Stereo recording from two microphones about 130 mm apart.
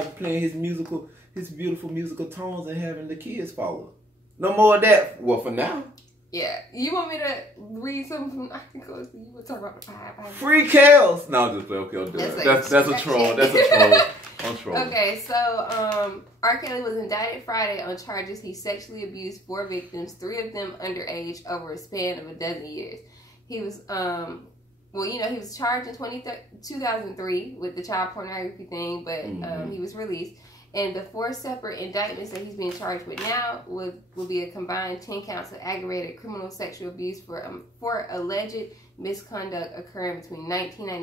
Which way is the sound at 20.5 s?
25° left (ahead or behind).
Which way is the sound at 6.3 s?
30° left (ahead or behind).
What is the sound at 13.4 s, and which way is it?
A woman's voice, 25° left (ahead or behind).